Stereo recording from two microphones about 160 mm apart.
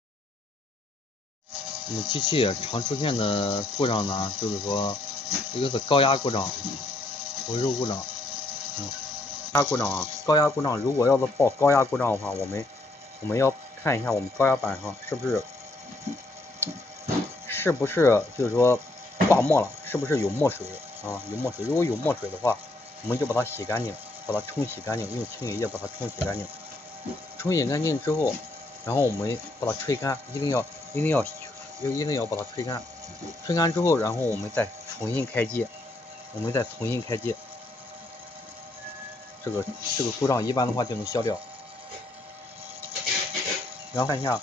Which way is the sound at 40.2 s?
25° left (ahead or behind).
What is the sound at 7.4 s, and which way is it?
Speech, 25° left (ahead or behind).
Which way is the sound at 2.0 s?
25° left (ahead or behind).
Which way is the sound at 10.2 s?
25° left (ahead or behind).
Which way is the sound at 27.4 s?
20° left (ahead or behind).